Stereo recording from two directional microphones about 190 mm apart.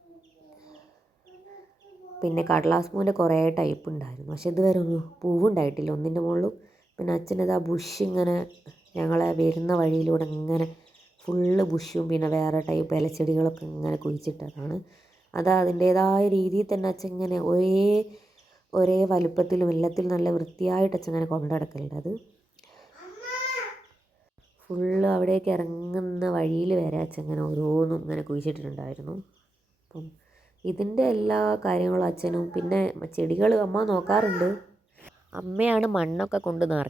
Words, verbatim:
പിന്നെ കടലാസ് പൂവിൻ്റെ കുറേ ടൈപ്പ് ഉണ്ടായിരുന്നു, പക്ഷെ ഇതുവരെ ഒന്നും പൂവുണ്ടായിട്ടില്ല ഒന്നിൻ്റെ മുകളിലും. പിന്നെ അച്ഛനത് ആ ബുഷ് ഇങ്ങനെ ഞങ്ങളെ വരുന്ന വഴിയിലൂടെ ഇങ്ങനെ ഫുള്ള് ബുഷും പിന്നെ വേറെ ടൈപ്പ് ഇലച്ചെടികളൊക്കെ ഇങ്ങനെ കുഴിച്ചിട്ടതാണ്. അത് അതിൻ്റേതായ രീതിയിൽ തന്നെ അച്ഛൻ ഇങ്ങനെ ഒരേ ഒരേ വലുപ്പത്തിലും എല്ലാത്തിലും നല്ല വൃത്തിയായിട്ട് അച്ഛൻ ഇങ്ങനെ കൊണ്ടു നടക്കലുണ്ട്. അത് ഫുള്ള് അവിടേക്ക് ഇറങ്ങുന്ന വഴിയിൽ വരെ അച്ഛൻ ഇങ്ങനെ ഓരോന്നും ഇങ്ങനെ കുഴിച്ചിട്ടിട്ടുണ്ടായിരുന്നു. അപ്പം ഇതിൻ്റെ എല്ലാ കാര്യങ്ങളും അച്ഛനും പിന്നെ ചെടികൾ അമ്മ നോക്കാറുണ്ട്. അമ്മയാണ് മണ്ണൊക്കെ കൊണ്ട് നിറ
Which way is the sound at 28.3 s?
10° left (ahead or behind).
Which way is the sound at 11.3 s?
15° left (ahead or behind).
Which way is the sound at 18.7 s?
20° left (ahead or behind).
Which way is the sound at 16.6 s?
20° left (ahead or behind).